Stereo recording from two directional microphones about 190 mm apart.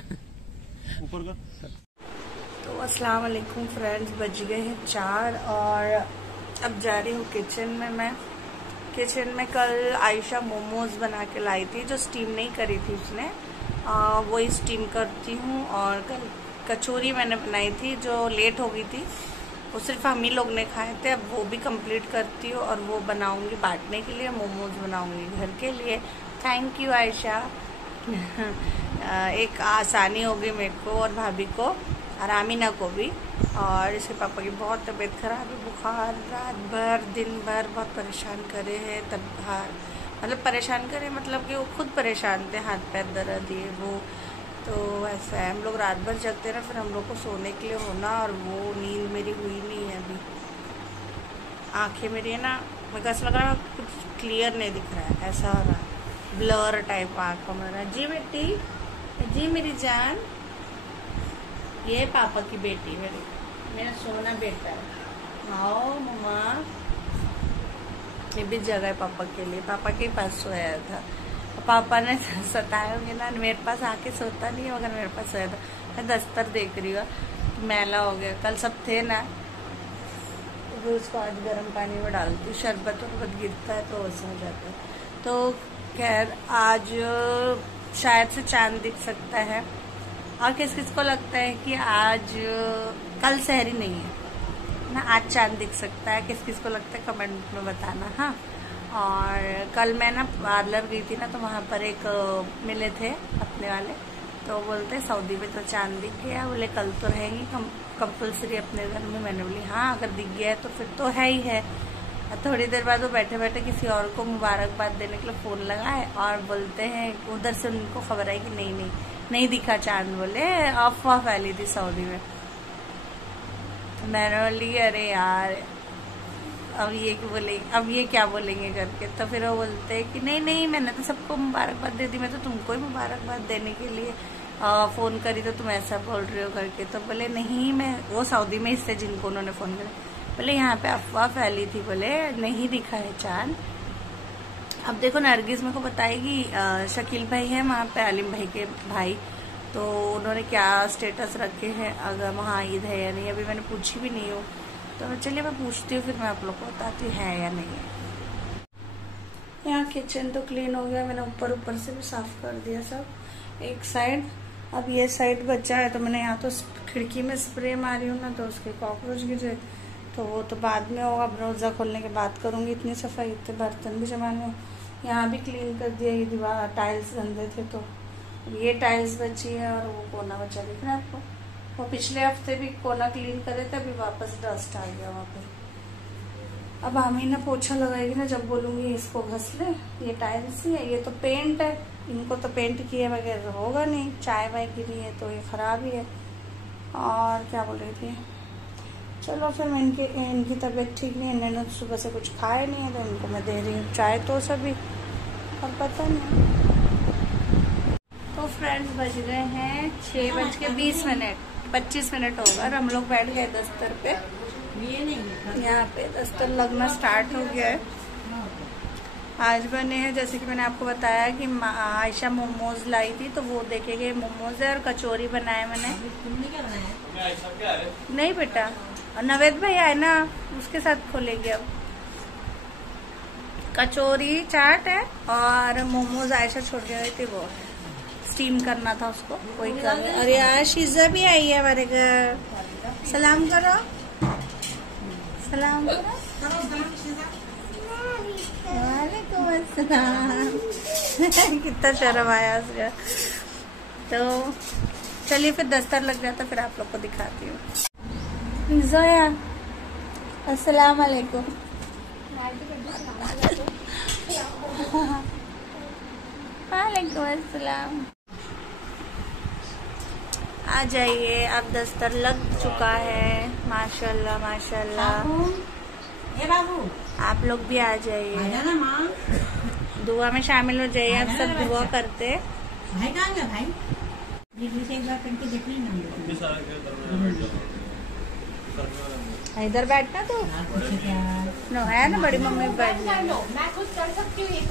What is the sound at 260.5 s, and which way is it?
A woman's voice, 20° left (ahead or behind).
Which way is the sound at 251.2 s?
35° right (ahead or behind).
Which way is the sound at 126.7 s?
10° right (ahead or behind).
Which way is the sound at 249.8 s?
45° right (ahead or behind).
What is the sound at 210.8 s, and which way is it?
A woman's voice, 5° left (ahead or behind).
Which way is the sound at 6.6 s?
10° right (ahead or behind).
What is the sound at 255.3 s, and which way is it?
A woman's voice, centre (ahead or behind).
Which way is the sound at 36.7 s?
Centre (ahead or behind).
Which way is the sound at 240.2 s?
45° right (ahead or behind).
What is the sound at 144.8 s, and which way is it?
A woman's voice, 15° right (ahead or behind).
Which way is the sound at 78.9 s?
10° right (ahead or behind).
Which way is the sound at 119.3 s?
10° right (ahead or behind).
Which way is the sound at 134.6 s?
10° right (ahead or behind).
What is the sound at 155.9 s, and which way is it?
A woman's voice, 10° right (ahead or behind).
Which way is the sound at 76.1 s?
10° right (ahead or behind).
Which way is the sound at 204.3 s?
Centre (ahead or behind).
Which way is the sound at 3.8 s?
5° right (ahead or behind).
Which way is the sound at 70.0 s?
5° right (ahead or behind).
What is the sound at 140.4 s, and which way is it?
A woman's voice, 10° right (ahead or behind).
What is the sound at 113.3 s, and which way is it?
A woman's voice, 10° right (ahead or behind).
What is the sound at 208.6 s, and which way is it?
A woman's voice, centre (ahead or behind).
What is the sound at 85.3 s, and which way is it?
Speech, 5° right (ahead or behind).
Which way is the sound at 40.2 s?
Centre (ahead or behind).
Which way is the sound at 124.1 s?
10° right (ahead or behind).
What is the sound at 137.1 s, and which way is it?
A woman's voice, 10° right (ahead or behind).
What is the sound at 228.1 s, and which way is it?
A woman's voice, 5° right (ahead or behind).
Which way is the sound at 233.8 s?
10° right (ahead or behind).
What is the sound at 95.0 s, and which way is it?
A woman's voice, 10° right (ahead or behind).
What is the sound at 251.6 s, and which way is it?
A woman's voice, 15° right (ahead or behind).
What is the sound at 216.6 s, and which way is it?
A woman's voice, 10° left (ahead or behind).